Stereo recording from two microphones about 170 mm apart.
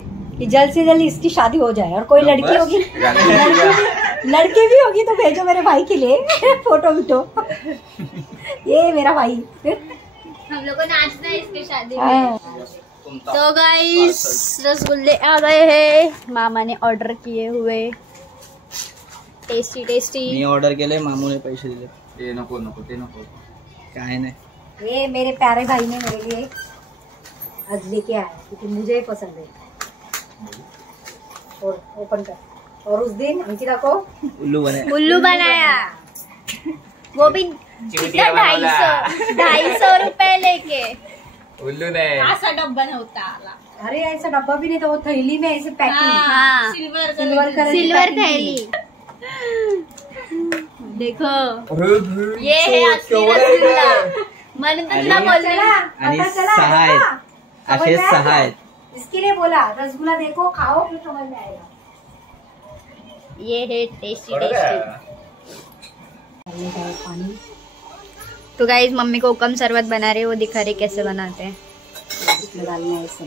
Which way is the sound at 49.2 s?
Centre (ahead or behind).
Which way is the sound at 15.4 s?
Centre (ahead or behind).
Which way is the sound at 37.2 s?
5° left (ahead or behind).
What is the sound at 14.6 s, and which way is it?
Speech, 70° right (ahead or behind).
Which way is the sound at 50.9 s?
Centre (ahead or behind).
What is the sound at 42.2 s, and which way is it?
A woman's voice, 40° left (ahead or behind).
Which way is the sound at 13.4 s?
90° right.